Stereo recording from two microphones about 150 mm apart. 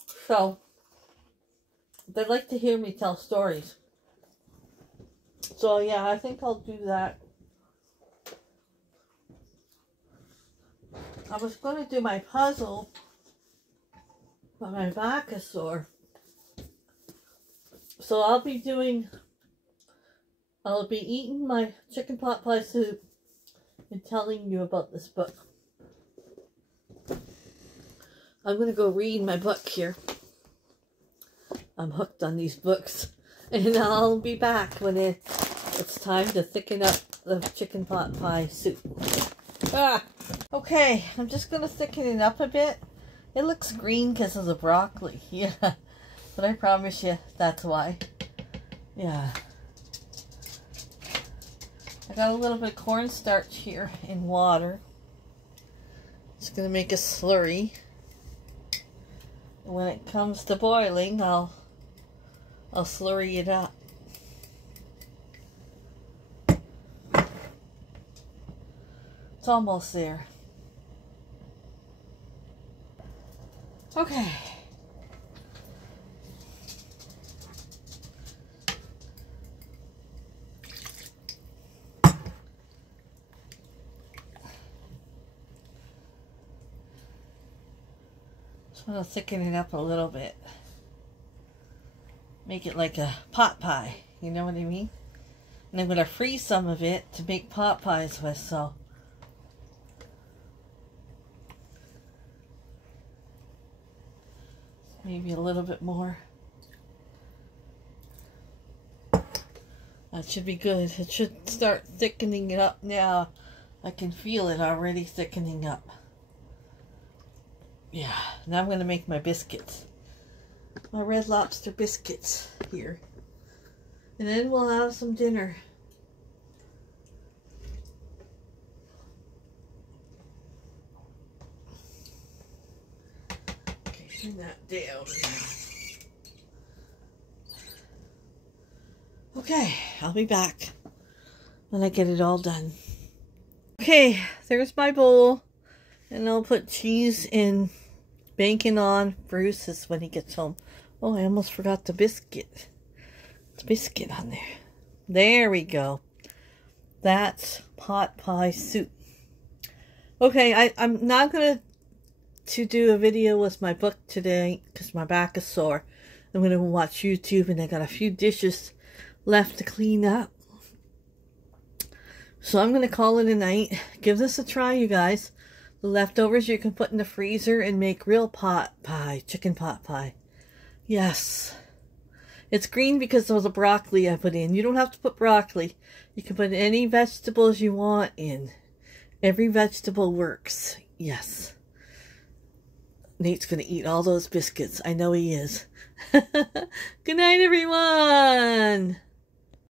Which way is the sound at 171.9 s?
5° right (ahead or behind).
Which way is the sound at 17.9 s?
5° right (ahead or behind).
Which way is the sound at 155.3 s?
5° left (ahead or behind).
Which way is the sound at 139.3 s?
80° left.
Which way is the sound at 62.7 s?
50° left (ahead or behind).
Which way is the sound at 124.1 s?
90° left.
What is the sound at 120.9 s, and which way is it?
Speech, 50° left (ahead or behind).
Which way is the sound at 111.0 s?
55° left (ahead or behind).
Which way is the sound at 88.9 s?
40° left (ahead or behind).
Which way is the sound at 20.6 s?
5° right (ahead or behind).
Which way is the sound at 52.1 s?
30° left (ahead or behind).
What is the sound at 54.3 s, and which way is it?
Speech, 45° left (ahead or behind).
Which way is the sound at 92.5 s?
40° left (ahead or behind).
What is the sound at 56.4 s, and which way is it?
Speech, 60° left (ahead or behind).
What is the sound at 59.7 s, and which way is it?
Speech, 40° left (ahead or behind).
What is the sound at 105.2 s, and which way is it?
Speech, 35° left (ahead or behind).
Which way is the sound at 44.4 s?
35° left (ahead or behind).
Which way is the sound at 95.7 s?
40° left (ahead or behind).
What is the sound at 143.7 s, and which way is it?
Speech, centre (ahead or behind).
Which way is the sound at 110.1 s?
50° left (ahead or behind).